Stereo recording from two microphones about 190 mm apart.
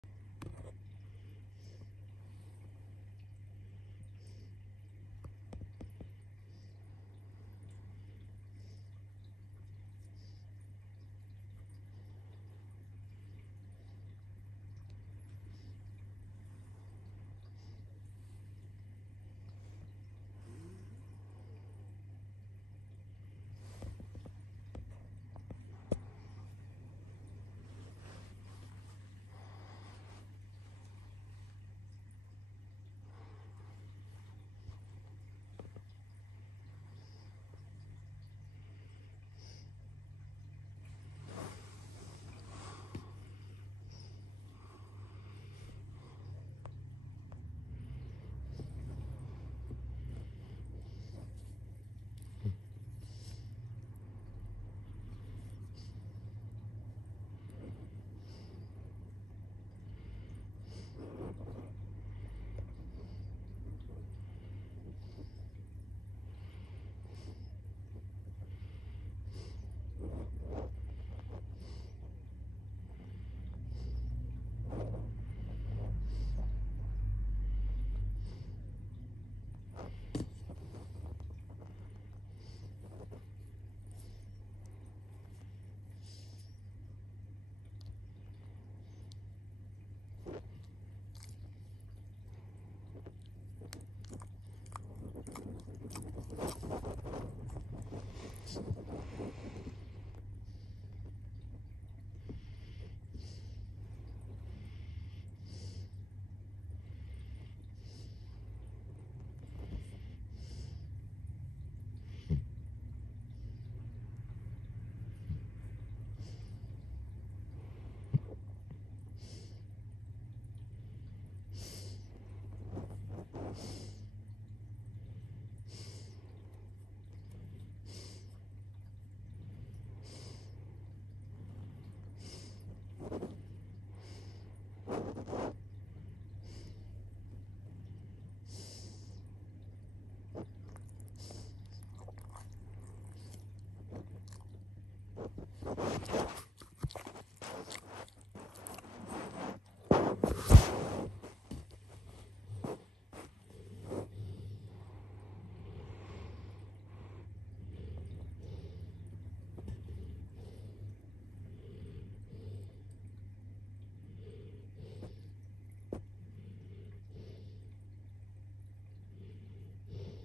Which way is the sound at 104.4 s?
Centre (ahead or behind).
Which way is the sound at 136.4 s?
Centre (ahead or behind).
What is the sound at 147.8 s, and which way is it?
Biting, 30° right (ahead or behind).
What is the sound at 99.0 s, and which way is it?
Vehicle, centre (ahead or behind).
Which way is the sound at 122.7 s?
30° right (ahead or behind).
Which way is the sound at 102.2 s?
5° left (ahead or behind).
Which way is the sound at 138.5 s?
Centre (ahead or behind).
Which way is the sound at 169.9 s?
5° left (ahead or behind).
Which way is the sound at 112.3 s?
45° left (ahead or behind).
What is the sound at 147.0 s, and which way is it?
Walk, 30° right (ahead or behind).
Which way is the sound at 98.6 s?
20° right (ahead or behind).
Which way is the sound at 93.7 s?
Centre (ahead or behind).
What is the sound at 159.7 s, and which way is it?
Vehicle, centre (ahead or behind).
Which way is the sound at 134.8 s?
30° right (ahead or behind).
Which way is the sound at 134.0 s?
Centre (ahead or behind).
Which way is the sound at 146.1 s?
30° right (ahead or behind).